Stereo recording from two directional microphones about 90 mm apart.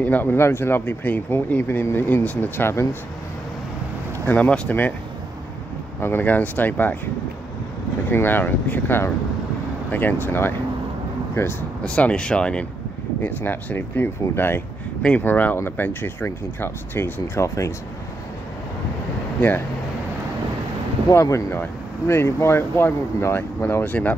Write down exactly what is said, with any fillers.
Meeting up with loads of lovely people, even in the inns and the taverns. And I must admit, I'm going to go and stay back to Kinlarren again tonight, because the sun is shining. It's an absolutely beautiful day. People are out on the benches drinking cups of teas and coffees. Yeah, why wouldn't I? Really, why, why wouldn't I when I was in that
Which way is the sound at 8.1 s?
25° left (ahead or behind).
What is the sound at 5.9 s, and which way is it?
Speech, 25° left (ahead or behind).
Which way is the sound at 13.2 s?
20° left (ahead or behind).